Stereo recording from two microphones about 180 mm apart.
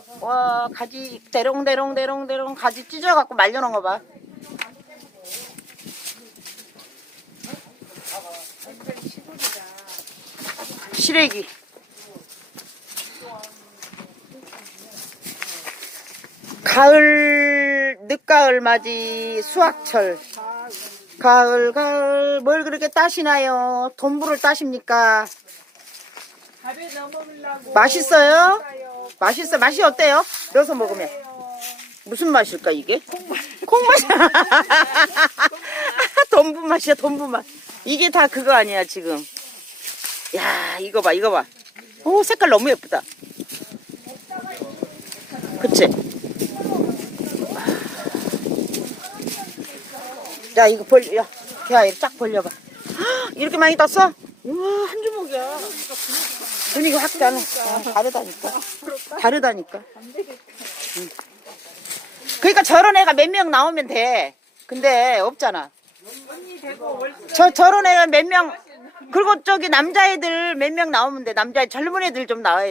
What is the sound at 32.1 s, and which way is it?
Speech, 20° right (ahead or behind).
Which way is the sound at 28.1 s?
10° right (ahead or behind).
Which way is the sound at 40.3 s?
5° right (ahead or behind).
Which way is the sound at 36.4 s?
10° right (ahead or behind).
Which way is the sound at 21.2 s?
10° right (ahead or behind).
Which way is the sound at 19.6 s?
10° right (ahead or behind).